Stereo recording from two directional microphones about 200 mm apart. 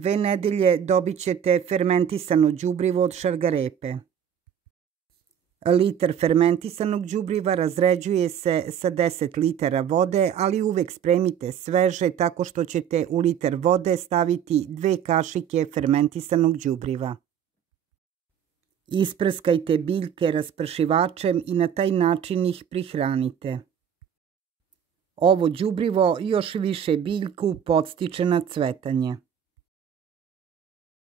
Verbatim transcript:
Dve nedelje dobit ćete fermentisano đubrivo od šargarepe. Litar fermentisanog đubriva razređuje se sa deset litara vode, ali uvek spremite sveže tako što ćete u litar vode staviti dve kašike fermentisanog đubriva. Isprskajte biljke raspršivačem i na taj način ih prihranite. Ovo đubrivo još više biljku podstiče na cvetanje.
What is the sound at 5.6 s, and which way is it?
Speech, 30° right (ahead or behind).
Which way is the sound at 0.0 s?
30° right (ahead or behind).